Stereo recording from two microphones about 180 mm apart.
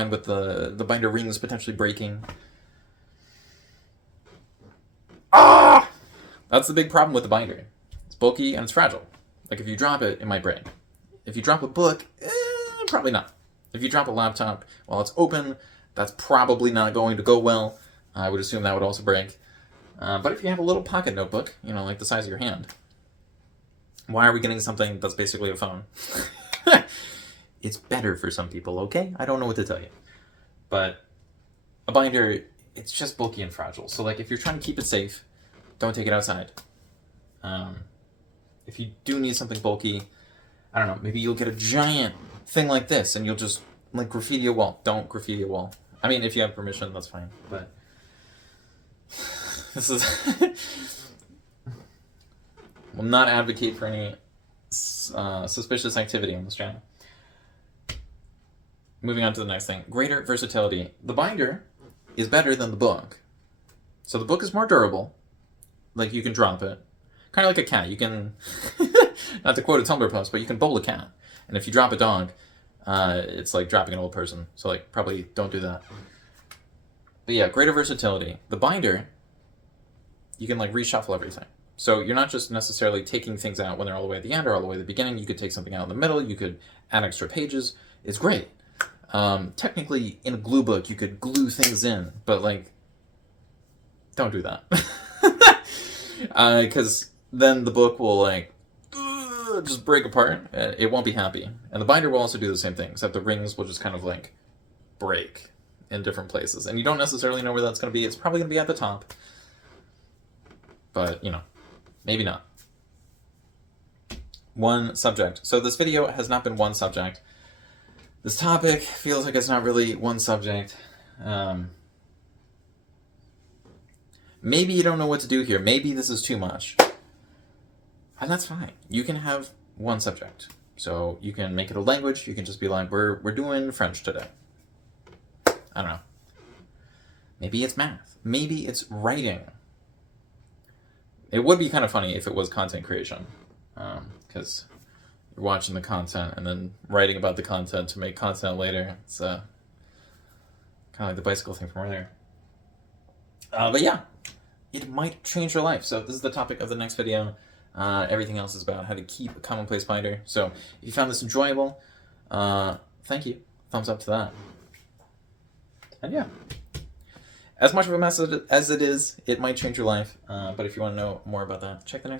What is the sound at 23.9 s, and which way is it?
Speech, 25° right (ahead or behind).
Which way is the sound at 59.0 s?
30° right (ahead or behind).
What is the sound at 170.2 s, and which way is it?
Speech, 10° right (ahead or behind).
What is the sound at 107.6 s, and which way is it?
Speech, 25° right (ahead or behind).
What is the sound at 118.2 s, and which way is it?
Speech, 30° right (ahead or behind).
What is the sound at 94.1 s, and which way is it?
Speech, 25° right (ahead or behind).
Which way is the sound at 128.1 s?
25° right (ahead or behind).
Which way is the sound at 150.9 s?
25° right (ahead or behind).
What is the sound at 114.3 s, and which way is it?
Speech, 30° right (ahead or behind).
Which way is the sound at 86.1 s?
25° right (ahead or behind).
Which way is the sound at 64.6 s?
20° right (ahead or behind).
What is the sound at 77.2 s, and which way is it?
Speech, 25° right (ahead or behind).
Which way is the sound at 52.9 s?
25° right (ahead or behind).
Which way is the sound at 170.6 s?
30° right (ahead or behind).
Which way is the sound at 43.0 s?
25° right (ahead or behind).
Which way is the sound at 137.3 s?
25° right (ahead or behind).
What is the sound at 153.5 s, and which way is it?
Speech, 30° right (ahead or behind).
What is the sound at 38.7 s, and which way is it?
Speech, 20° right (ahead or behind).